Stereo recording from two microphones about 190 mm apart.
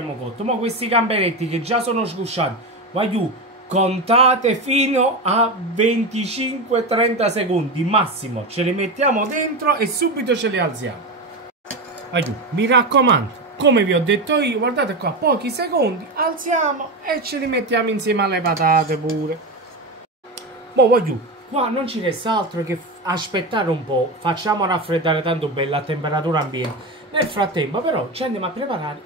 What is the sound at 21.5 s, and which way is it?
Speech, 30° right (ahead or behind).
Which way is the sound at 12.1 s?
70° right (ahead or behind).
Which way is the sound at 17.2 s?
65° right (ahead or behind).